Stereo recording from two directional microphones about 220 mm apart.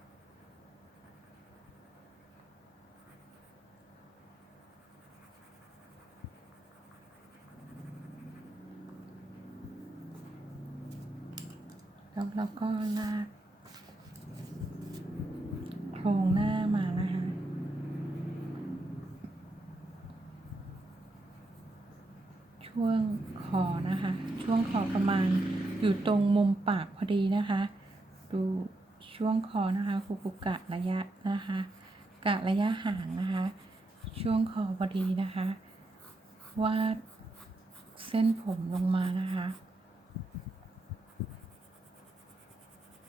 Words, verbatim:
แล้วเราก็ลากโครงหน้ามานะคะช่วงคอนะคะช่วงคอประมาณอยู่ตรงมุมปากพอดีนะคะดูช่วงคอนะคะฟุกุกะระยะนะคะกะระยะห่างนะคะช่วงคอพอดีนะคะวาดเส้นผมลงมานะคะ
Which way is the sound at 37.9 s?
25° right (ahead or behind).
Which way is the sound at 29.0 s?
25° right (ahead or behind).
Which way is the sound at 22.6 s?
25° right (ahead or behind).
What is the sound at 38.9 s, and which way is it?
Speech, 25° right (ahead or behind).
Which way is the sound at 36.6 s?
25° right (ahead or behind).